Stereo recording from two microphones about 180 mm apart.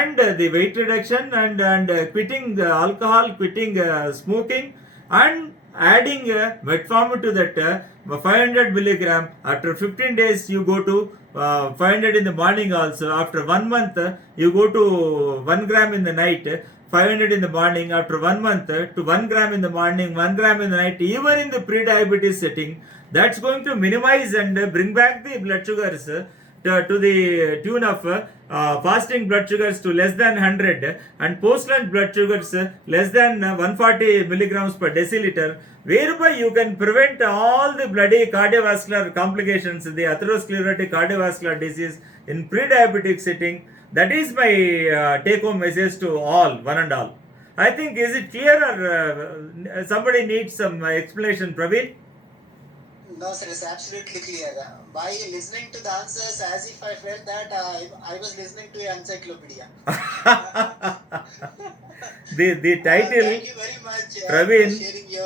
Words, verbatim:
and uh, the weight reduction and and uh, quitting the alcohol, quitting uh, smoking, and adding uh, metformin to that uh, five hundred milligram. After fifteen days you go to uh, five hundred in the morning also. After one month uh, you go to one gram in the night, five hundred in the morning. After one month uh, to one gram in the morning, one gram in the night, even in the pre-diabetes setting. That's going to minimize and uh, bring back the blood sugars uh, to, to the tune of uh, uh, fasting blood sugars to less than one hundred and post-lunch blood sugars uh, less than uh, one hundred forty milligrams per deciliter, whereby you can prevent all the bloody cardiovascular complications, the atherosclerotic cardiovascular disease in pre-diabetic setting. That is my uh, take-home message to all, one and all. I think, is it clear, or uh, somebody needs some uh, explanation, Praveen? No, sir, it's absolutely clear. By listening to the answers, as if I felt that uh, I was listening to an encyclopedia. the the title, uh, thank you very much, uh, Praveen, for sharing your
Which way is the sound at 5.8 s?
10° right (ahead or behind).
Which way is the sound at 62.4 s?
10° right (ahead or behind).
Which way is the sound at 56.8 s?
30° right (ahead or behind).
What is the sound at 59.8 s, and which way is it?
Speech, 15° right (ahead or behind).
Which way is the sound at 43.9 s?
10° right (ahead or behind).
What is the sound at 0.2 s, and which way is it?
Speech, 15° right (ahead or behind).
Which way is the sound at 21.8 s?
15° right (ahead or behind).